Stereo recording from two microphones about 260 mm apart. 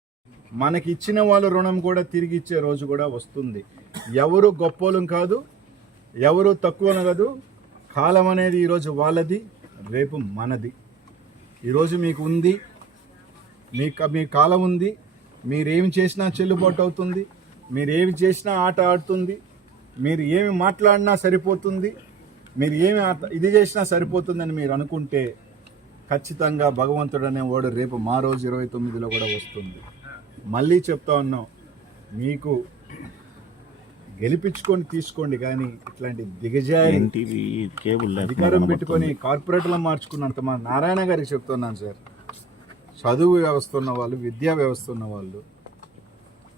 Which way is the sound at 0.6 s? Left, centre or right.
Right.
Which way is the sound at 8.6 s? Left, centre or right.
Right.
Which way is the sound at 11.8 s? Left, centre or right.
Right.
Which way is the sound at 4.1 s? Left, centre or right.
Right.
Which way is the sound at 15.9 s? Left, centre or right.
Right.